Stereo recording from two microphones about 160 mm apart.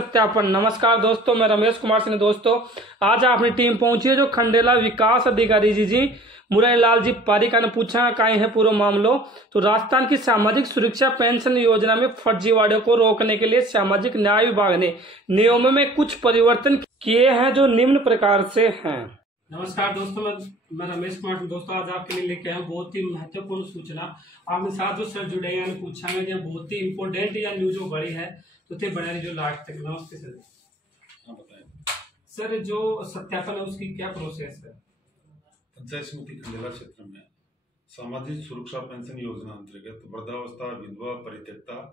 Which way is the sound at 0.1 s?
25° right (ahead or behind).